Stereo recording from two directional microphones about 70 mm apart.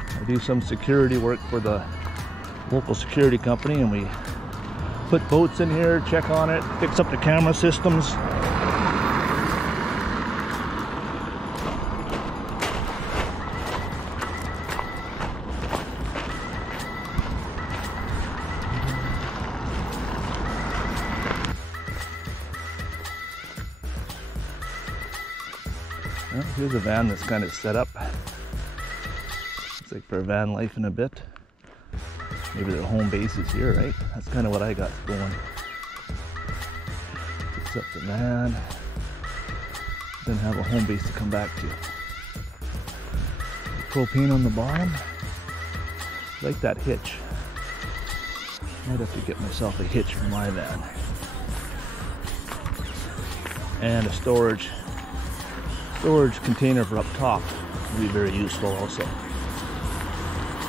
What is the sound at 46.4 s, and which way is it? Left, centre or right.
Speech, centre.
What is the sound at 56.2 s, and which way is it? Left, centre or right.
Speech, centre.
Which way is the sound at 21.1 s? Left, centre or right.
Centre.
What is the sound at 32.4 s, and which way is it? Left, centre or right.
Speech, centre.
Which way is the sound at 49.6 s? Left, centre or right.
Centre.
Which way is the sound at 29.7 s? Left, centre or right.
Centre.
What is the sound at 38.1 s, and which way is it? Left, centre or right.
Speech, centre.